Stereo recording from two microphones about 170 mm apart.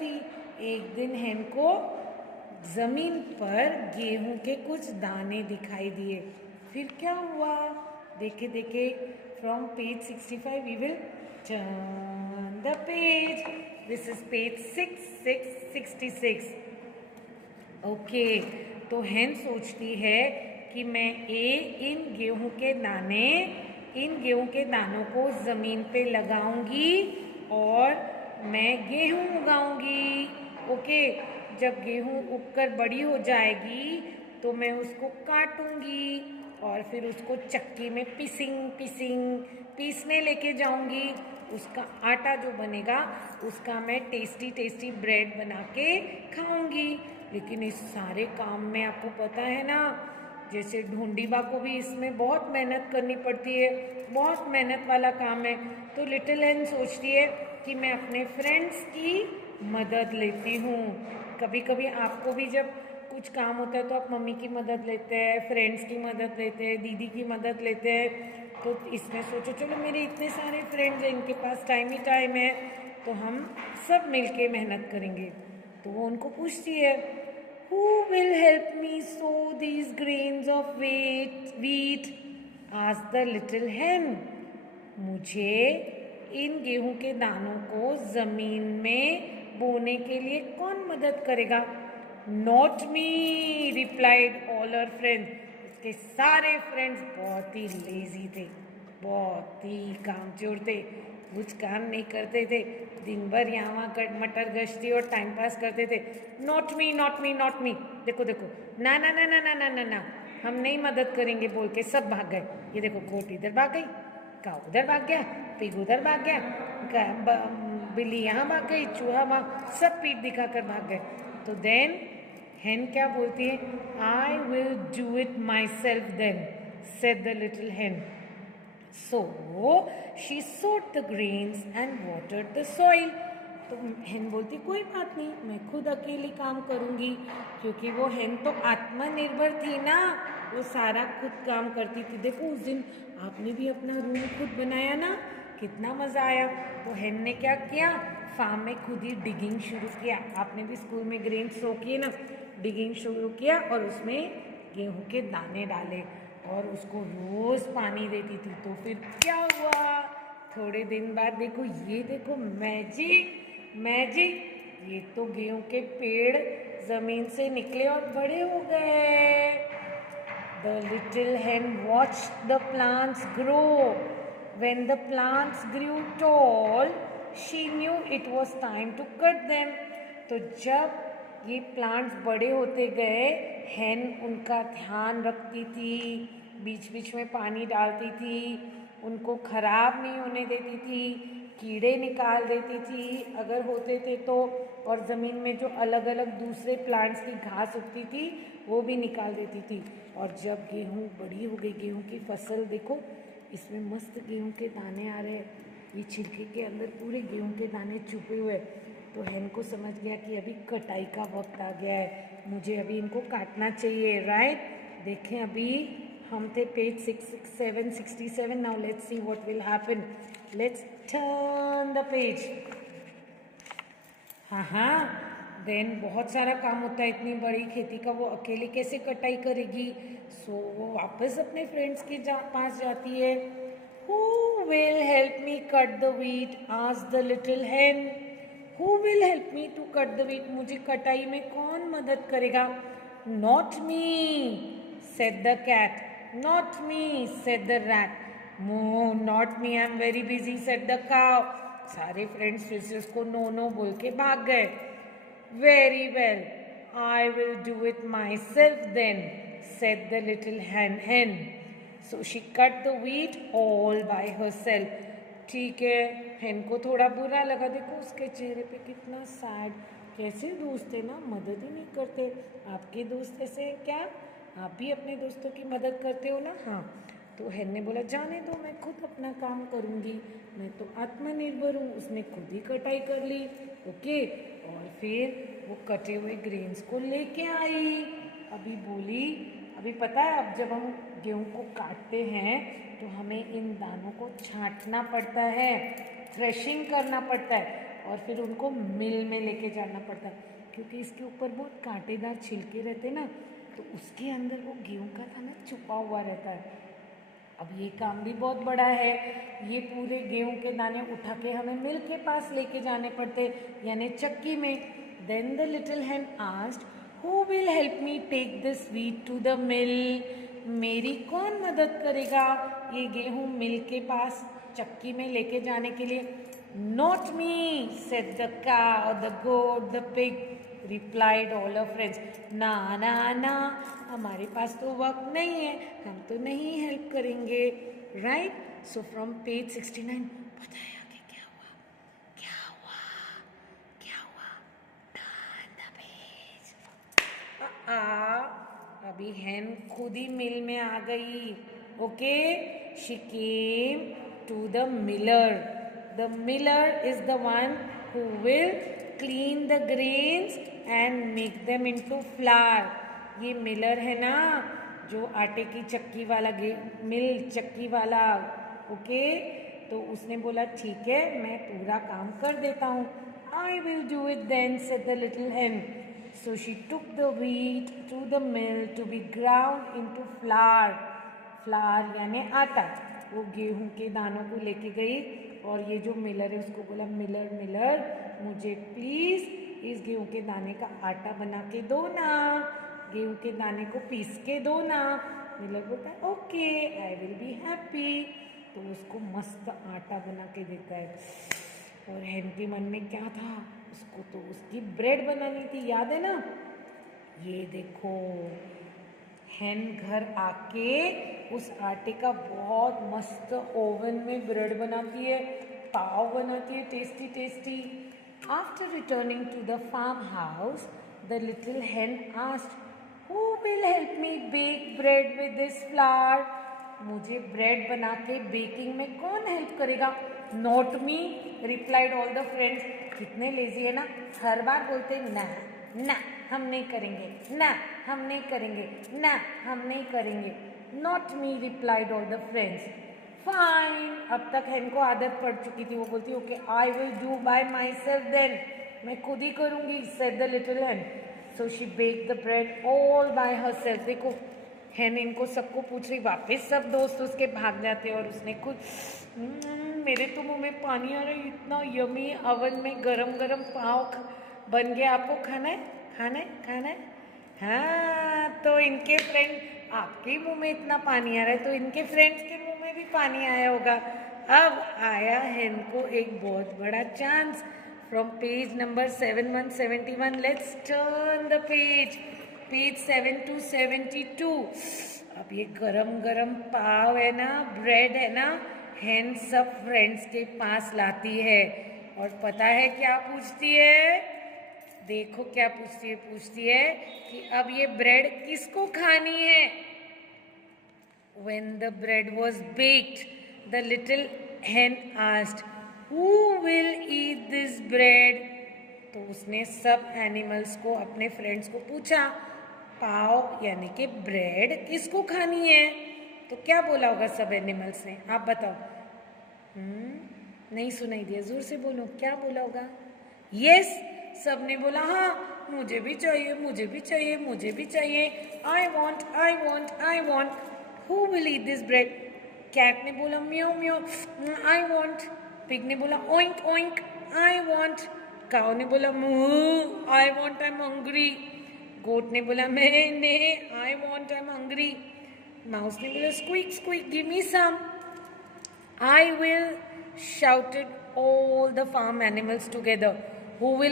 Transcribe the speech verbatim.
एक दिन hen को जमीन पर गेहूं के कुछ दाने दिखाई दिए। फिर क्या हुआ? देखे देखे from page sixty five we will turn the page. This is page six six sixty six. Okay, तो hen सोचती है कि मैं ए इन गेहूं के दाने इन गेहूं के दानों को ज़मीन पे लगाऊंगी और मैं गेहूं उगाऊंगी। ओके, जब गेहूं उगकर बड़ी हो जाएगी तो मैं उसको काटूंगी और फिर उसको चक्की में पीसिंग पीसिंग पीसने लेके जाऊंगी। उसका आटा जो बनेगा उसका मैं टेस्टी टेस्टी ब्रेड बना के खाऊंगी। लेकिन इस सारे काम में आपको पता है ना, जैसे ढूंढीबा को भी इसमें बहुत मेहनत करनी पड़ती है, बहुत मेहनत वाला काम है। तो लिटिल hen सोचती है कि मैं अपने फ्रेंड्स की मदद लेती हूँ। कभी कभी आपको भी जब कुछ काम होता है तो आप मम्मी की मदद लेते हैं, फ्रेंड्स की मदद लेते हैं, दीदी की मदद लेते हैं। तो इसमें सोचो चलो मेरे इतने सारे फ्रेंड्स हैं, इनके पास टाइम ही टाइम है, तो हम सब मिलके मेहनत करेंगे। तो वो उनको पूछती है, Who will help me sow these grains of wheat? wheat? asked the little hen. मुझे इन गेहूं के दानों को जमीन में बोने के लिए कौन मदद करेगा? Not me, replied all her friends. उसके सारे फ्रेंड्स बहुत ही लेजी थे, बहुत ही कामचोर थे, कुछ काम नहीं करते थे, दिन भर यहाँ वहाँ कर मटर गश्ती और टाइम पास करते थे। Not me not me not me, देखो देखो, ना ना ना ना ना ना ना ना हम नहीं मदद करेंगे बोल के सब भाग गए। ये देखो, गोट इधर भाग गई, काऊ उधर भाग गया, पिग उधर भाग गया, बिल्ली यहाँ भाग गई, चूहा वहाँ, सब पीठ दिखा कर भाग गए। तो देन hen क्या बोलती है? I will do it my self then, said the little hen. So she sowed the grains and watered the soil. तो hen बोलती कोई बात नहीं, मैं खुद अकेली काम करूँगी, क्योंकि वो hen तो आत्मनिर्भर थी ना, वो सारा खुद काम करती थी। देखो उस दिन आपने भी अपना रूम खुद बनाया ना, कितना मज़ा आया। तो hen ने क्या किया? फार्म में खुद ही डिगिंग शुरू किया। आपने भी स्कूल में ग्रेन सो किए ना, डिगिंग शुरू किया और उसमें गेहूँ के दाने डाले और उसको रोज़ पानी देती थी। तो फिर क्या हुआ? थोड़े दिन बाद देखो, ये देखो मैजिक मैजिक, ये तो गेहूं के पेड़ ज़मीन से निकले और बड़े हो गए। The little hen watched the plants grow. When the plants grew tall, she knew it was time to cut them. तो जब ये प्लांट्स बड़े होते गए, hen उनका ध्यान रखती थी, बीच बीच में पानी डालती थी, उनको खराब नहीं होने देती थी, कीड़े निकाल देती थी अगर होते थे तो, और ज़मीन में जो अलग अलग दूसरे प्लांट्स की घास उगती थी वो भी निकाल देती थी। और जब गेहूँ बड़ी हो गई, गेहूँ की फसल देखो, इसमें मस्त गेहूँ के दाने आ रहे हैं, ये छिलके के अंदर पूरे गेहूँ के दाने छुपे हुए। तो hen को समझ गया कि अभी कटाई का वक्त आ गया है, मुझे अभी इनको काटना चाहिए, राइट। देखें अभी हम थे page six six seven sixty seven. Now let's see what will happen. Let's turn the page. हाँ हाँ, देन बहुत सारा काम होता है इतनी बड़ी खेती का, वो अकेले कैसे कटाई करेगी। सो so, वो वापस अपने फ्रेंड्स के जा, पास जाती है। Who will help me cut the wheat? asked the little hen. Who will help me to cut the wheat? मुझे कटाई में कौन मदद करेगा? Not me, said the cat. Not me, said the rat. No, not me, I'm very busy, said the cow. सारे friends फिर से उसको नो नो बोल के भाग गए। Very well, I will do it myself then, said the little hen. hen. So she cut the wheat all by herself. ठीक है, hen को थोड़ा बुरा लगा, देखो उसके चेहरे पे कितना सैड। कैसे दोस्त है ना, मदद ही नहीं करते। आपके दोस्त ऐसे क्या? आप भी अपने दोस्तों की मदद करते हो ना? हाँ। तो हेर ने बोला जाने दो, मैं खुद अपना काम करूँगी, मैं तो आत्मनिर्भर हूँ। उसने खुद ही कटाई कर ली। ओके, और फिर वो कटे हुए ग्रेन्स को लेके आई। अभी बोली, अभी पता है अब जब हम गेहूँ को काटते हैं तो हमें इन दानों को छांटना पड़ता है, थ्रेशिंग करना पड़ता है और फिर उनको मिल में लेके जाना पड़ता है, क्योंकि इसके ऊपर बहुत कांटेदार छिलके रहते ना, तो उसके अंदर वो गेहूँ का दाना छुपा हुआ रहता है। अब ये काम भी बहुत बड़ा है। ये पूरे गेहूं के दाने उठा के हमें मिल के पास लेके जाने पड़ते, यानी चक्की में। Then the little Hahn asked, who will help me take this wheat to the mill? मेरी कौन मदद करेगा ये गेहूं मिल के पास चक्की में लेके जाने के लिए? Not me, said the cow, the goat, the pig, replied all of friends. ना ना ना, हमारे पास तो वक्त नहीं है, हम तो नहीं हेल्प करेंगे। Right, so from page sixty nine, पता है आगे क्या हुआ? क्या हुआ? क्या हुआ? Turn the page. आ अभी हैन खुद ही मिल में आ गई। Okay, she came to the Miller. The Miller is the one who will clean the grains and make them into flower. ये मिलर है ना, जो आटे की चक्की वाला गे मिल चक्की वाला। ओके, तो उसने बोला ठीक है, मैं पूरा काम कर देता हूँ। I will do it then, said the little Hahn. So she took the wheat to the mill to be ground into flower. Flower यानी आटा। वो गेहूं के दानों को लेके गई और ये जो मिलर है उसको बोला, मिलर मिलर मुझे प्लीज़ इस गेहूं के दाने का आटा बना के दो ना, गेहूं के दाने को पीस के दो ना। मिलर बोलता है okay, I will be happy. तो उसको मस्त आटा बना के देता है। और हैन के मन में क्या था, उसको तो उसकी ब्रेड बनानी थी, याद है ना। ये देखो, हैन घर आके उस आटे का बहुत मस्त ओवन में ब्रेड बनाती है, पाव बनाती है, tasty tasty. After returning to the farm house, the little Hahn asked, who will help me bake bread with this flower? मुझे ब्रेड बना के बेकिंग में कौन हेल्प करेगा? Not me, replied all the friends. कितने लेजी है ना, हर बार बोलते ना ना हम नहीं करेंगे, ना हम नहीं करेंगे, ना हम नहीं करेंगे। Not me, replied all the friends. Fine, अब तक हैन को आदत पड़ चुकी थी, वो बोलती okay I will do by my self then, मैं खुद ही करूँगी, said the little Hahn. So she bake the bread all bye her self. देखो हैन इनको सबको पूछ रही, वापस सब दोस्त उसके भाग जाते और उसने खुद, मेरे तो मुँह में पानी आ रहा है, इतना यमी अवन में गरम गरम पाव बन गया, आपको खाना है खाना है खाना है। हाँ, तो इनके फ्रेंड, आपके मुंह में इतना पानी आ रहा है तो इनके फ्रेंड्स के मुंह में भी पानी आया होगा। अब आया है इनको एक बहुत बड़ा chance. From page number seven one seventy one, let's turn the page, page seven to seventy two. अब ये गरम गरम पाव है ना, ब्रेड है ना, हैन सब फ्रेंड्स के पास लाती है और पता है क्या पूछती है? देखो क्या पूछती है, पूछती है कि अब ये ब्रेड किसको खानी है? When the bread was baked, the little hen asked, who will eat this bread? तो उसने सब एनिमल्स को, अपने फ्रेंड्स को पूछा, पाव यानी कि ब्रेड किसको खानी है? तो क्या बोला होगा सब एनिमल्स ने, आप बताओ। हम्म नहीं सुनाई दिया, जोर से बोलो, क्या बोला होगा? यस, सबने बोला हाँ मुझे भी चाहिए, मुझे भी चाहिए, मुझे भी चाहिए। I want I want I want. Who will eat this bread? Cat ने बोला म्यो म्यो, आई वॉन्ट। पिग ने बोला ओइंक ओइंक, आई वॉन्ट। काऊ ने बोला मुह, I want, I am hungry. गोट ने बोला मैं ने, I want, I am hungry. Mouse ने बोला squeak squeak, give me some. I will, shouted all the farm animals together. Who will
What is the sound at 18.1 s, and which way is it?
A woman's voice, 50° left (ahead or behind).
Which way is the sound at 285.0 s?
45° left (ahead or behind).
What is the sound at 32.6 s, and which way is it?
A woman's voice, 55° left (ahead or behind).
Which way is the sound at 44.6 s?
55° left (ahead or behind).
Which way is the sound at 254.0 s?
45° left (ahead or behind).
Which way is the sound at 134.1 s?
40° left (ahead or behind).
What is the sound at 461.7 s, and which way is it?
A woman's voice, 45° left (ahead or behind).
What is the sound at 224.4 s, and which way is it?
A woman's voice, 40° left (ahead or behind).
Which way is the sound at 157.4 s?
40° left (ahead or behind).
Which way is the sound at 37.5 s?
55° left (ahead or behind).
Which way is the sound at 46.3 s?
55° left (ahead or behind).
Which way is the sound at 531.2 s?
65° left (ahead or behind).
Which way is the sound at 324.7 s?
40° left (ahead or behind).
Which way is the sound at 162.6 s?
45° left (ahead or behind).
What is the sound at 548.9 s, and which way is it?
A woman's voice, 55° left (ahead or behind).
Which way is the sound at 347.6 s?
60° left (ahead or behind).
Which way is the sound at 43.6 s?
55° left (ahead or behind).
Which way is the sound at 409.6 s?
35° left (ahead or behind).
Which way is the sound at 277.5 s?
50° left (ahead or behind).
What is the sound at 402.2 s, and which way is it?
A woman's voice, 40° left (ahead or behind).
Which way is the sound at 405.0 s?
35° left (ahead or behind).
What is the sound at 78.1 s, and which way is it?
Music, 50° left (ahead or behind).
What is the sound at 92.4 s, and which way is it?
A woman's voice, 45° left (ahead or behind).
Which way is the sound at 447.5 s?
30° left (ahead or behind).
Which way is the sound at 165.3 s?
40° left (ahead or behind).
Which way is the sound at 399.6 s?
35° left (ahead or behind).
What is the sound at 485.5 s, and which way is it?
A man's voice, 70° left (ahead or behind).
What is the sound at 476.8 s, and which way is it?
A woman's voice, 50° left (ahead or behind).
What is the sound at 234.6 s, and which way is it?
A woman's voice, 45° left (ahead or behind).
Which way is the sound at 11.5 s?
40° left (ahead or behind).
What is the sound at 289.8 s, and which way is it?
A woman's voice, 25° left (ahead or behind).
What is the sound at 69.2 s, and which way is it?
Music, 50° left (ahead or behind).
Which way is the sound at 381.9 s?
20° left (ahead or behind).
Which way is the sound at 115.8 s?
50° left (ahead or behind).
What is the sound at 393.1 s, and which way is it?
A woman's voice, 45° left (ahead or behind).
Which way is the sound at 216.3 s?
40° left (ahead or behind).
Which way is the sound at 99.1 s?
55° left (ahead or behind).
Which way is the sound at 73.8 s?
50° left (ahead or behind).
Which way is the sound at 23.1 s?
50° left (ahead or behind).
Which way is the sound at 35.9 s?
55° left (ahead or behind).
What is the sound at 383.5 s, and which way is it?
A woman's voice, 45° left (ahead or behind).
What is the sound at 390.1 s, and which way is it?
A woman's voice, 30° left (ahead or behind).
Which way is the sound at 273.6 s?
45° left (ahead or behind).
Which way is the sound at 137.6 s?
35° left (ahead or behind).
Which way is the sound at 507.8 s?
65° left (ahead or behind).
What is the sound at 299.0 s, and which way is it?
A woman's voice, 25° left (ahead or behind).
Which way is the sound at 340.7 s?
50° left (ahead or behind).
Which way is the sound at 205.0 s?
25° left (ahead or behind).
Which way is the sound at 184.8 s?
30° left (ahead or behind).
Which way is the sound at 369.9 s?
40° left (ahead or behind).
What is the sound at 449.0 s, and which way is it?
A woman's voice, 20° left (ahead or behind).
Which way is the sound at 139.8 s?
45° left (ahead or behind).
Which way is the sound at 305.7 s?
25° left (ahead or behind).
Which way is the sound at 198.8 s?
15° right (ahead or behind).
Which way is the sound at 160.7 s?
60° left (ahead or behind).